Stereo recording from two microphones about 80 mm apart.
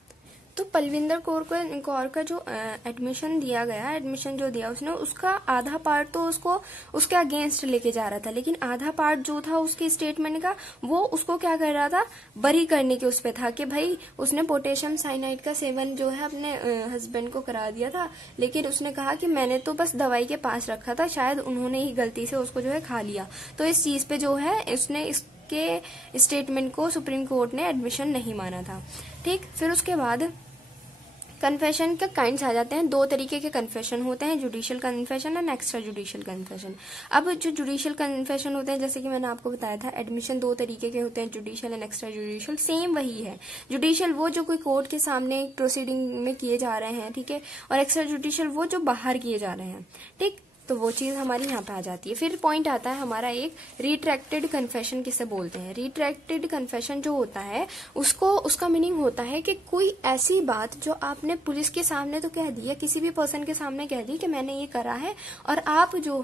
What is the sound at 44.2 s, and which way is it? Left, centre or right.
Speech, right.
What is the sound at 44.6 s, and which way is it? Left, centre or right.
A woman's voice, right.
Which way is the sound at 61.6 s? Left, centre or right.
Centre.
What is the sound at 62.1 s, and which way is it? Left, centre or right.
A woman's voice, right.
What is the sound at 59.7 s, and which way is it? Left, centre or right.
A woman's voice, right.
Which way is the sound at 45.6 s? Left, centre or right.
Right.